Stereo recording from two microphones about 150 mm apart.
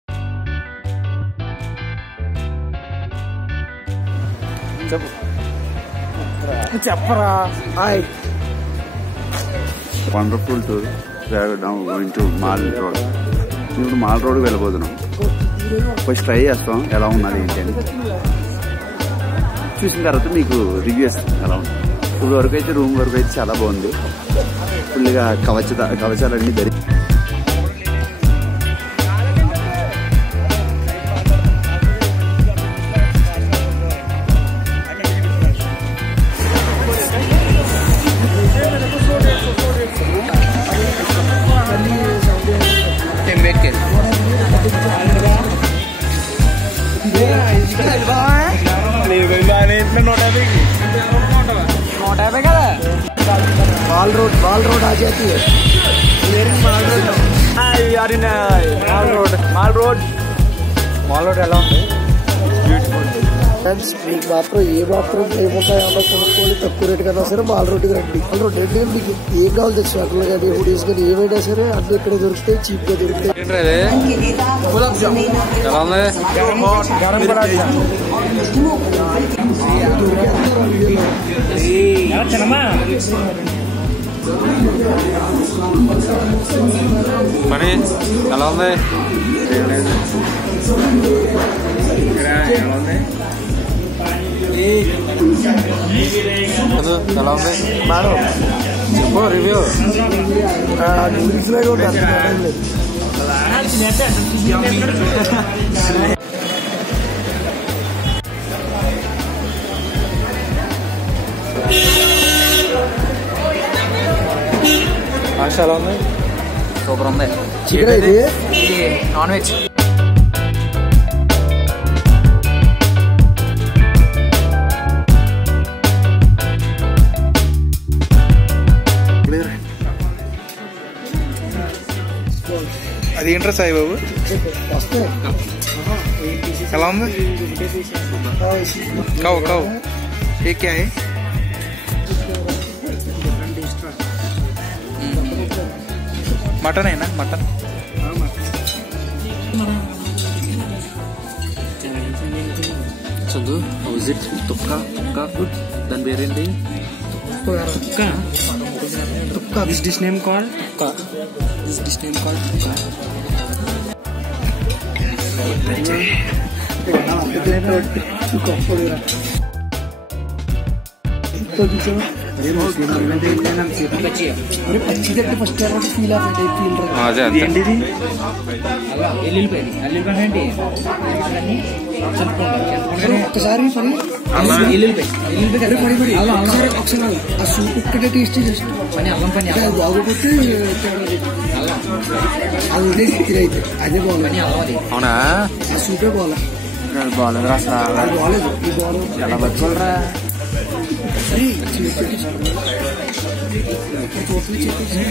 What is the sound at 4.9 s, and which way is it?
Speech, 15° right (ahead or behind).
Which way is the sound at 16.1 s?
10° left (ahead or behind).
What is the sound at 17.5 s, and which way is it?
Speech, centre (ahead or behind).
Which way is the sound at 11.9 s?
Centre (ahead or behind).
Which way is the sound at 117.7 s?
30° left (ahead or behind).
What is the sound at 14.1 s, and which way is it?
Music, centre (ahead or behind).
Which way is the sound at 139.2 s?
Centre (ahead or behind).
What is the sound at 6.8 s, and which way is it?
Speech, 15° right (ahead or behind).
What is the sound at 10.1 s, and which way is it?
Speech, 10° left (ahead or behind).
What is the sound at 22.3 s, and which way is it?
Speech, 10° left (ahead or behind).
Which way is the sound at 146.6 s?
5° right (ahead or behind).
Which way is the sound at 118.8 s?
Centre (ahead or behind).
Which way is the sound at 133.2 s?
Centre (ahead or behind).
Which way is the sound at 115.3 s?
20° right (ahead or behind).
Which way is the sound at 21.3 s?
Centre (ahead or behind).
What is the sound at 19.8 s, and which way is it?
Speech, 10° left (ahead or behind).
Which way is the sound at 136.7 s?
5° right (ahead or behind).